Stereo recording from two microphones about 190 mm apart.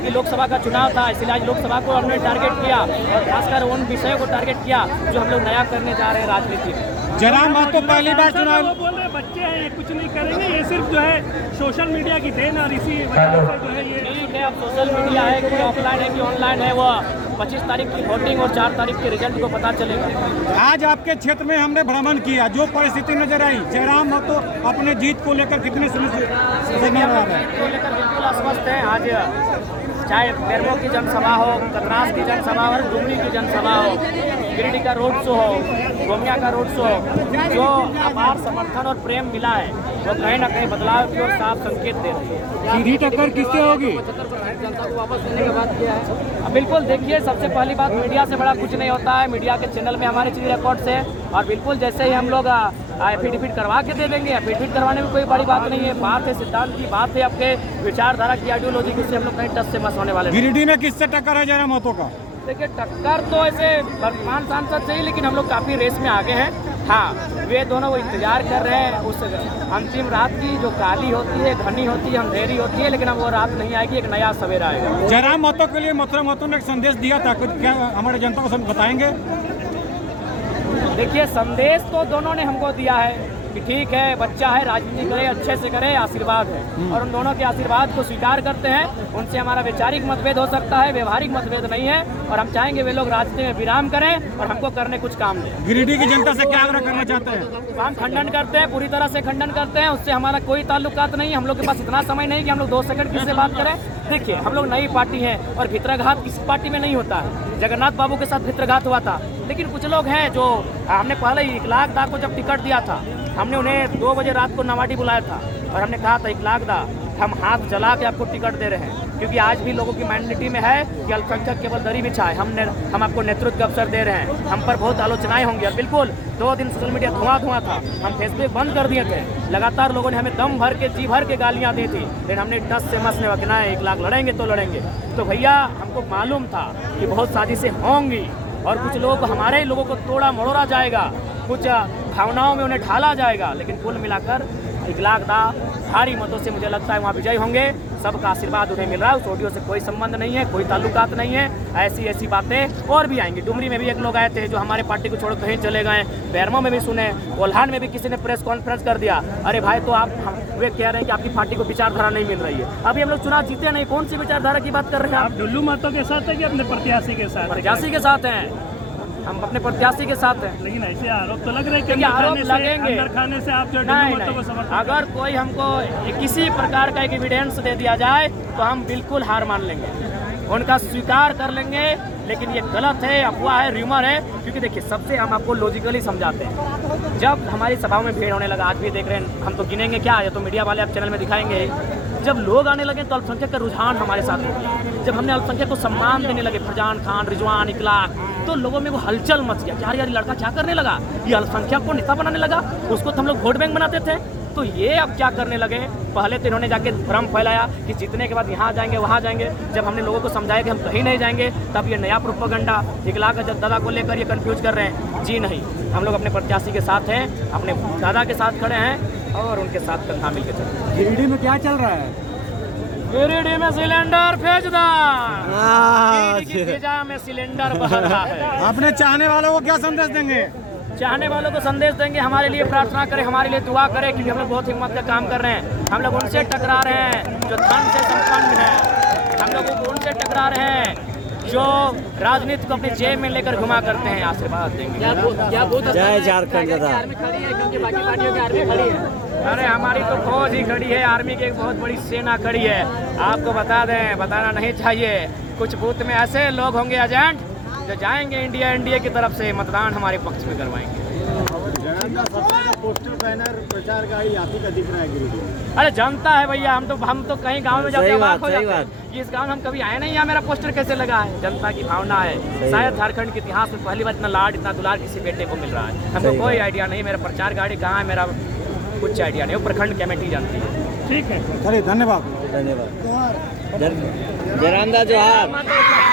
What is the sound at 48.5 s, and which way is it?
Speech, 5° right (ahead or behind).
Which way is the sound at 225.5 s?
40° right (ahead or behind).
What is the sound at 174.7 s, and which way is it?
Speech, 5° right (ahead or behind).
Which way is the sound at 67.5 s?
5° right (ahead or behind).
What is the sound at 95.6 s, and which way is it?
A man's voice, 35° left (ahead or behind).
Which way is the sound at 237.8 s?
45° left (ahead or behind).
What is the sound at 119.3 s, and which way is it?
Speech, 10° right (ahead or behind).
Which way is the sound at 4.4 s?
5° right (ahead or behind).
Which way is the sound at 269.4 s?
Centre (ahead or behind).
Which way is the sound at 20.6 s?
30° left (ahead or behind).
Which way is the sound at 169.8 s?
10° right (ahead or behind).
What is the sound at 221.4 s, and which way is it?
Speech, 30° right (ahead or behind).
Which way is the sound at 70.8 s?
10° right (ahead or behind).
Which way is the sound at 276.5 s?
Centre (ahead or behind).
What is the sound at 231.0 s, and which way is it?
Speech, 5° right (ahead or behind).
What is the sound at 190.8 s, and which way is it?
Speech, 10° right (ahead or behind).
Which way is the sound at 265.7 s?
Centre (ahead or behind).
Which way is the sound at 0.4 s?
5° right (ahead or behind).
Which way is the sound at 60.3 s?
30° left (ahead or behind).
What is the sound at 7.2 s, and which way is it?
Speech, 35° left (ahead or behind).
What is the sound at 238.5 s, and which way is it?
Run, 45° left (ahead or behind).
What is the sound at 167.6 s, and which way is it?
Speech, 10° right (ahead or behind).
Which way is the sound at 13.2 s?
50° left (ahead or behind).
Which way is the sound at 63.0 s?
5° right (ahead or behind).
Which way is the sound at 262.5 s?
50° left (ahead or behind).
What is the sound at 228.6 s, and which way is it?
Speech, 30° left (ahead or behind).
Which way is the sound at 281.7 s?
30° left (ahead or behind).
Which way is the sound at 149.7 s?
10° right (ahead or behind).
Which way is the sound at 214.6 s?
5° right (ahead or behind).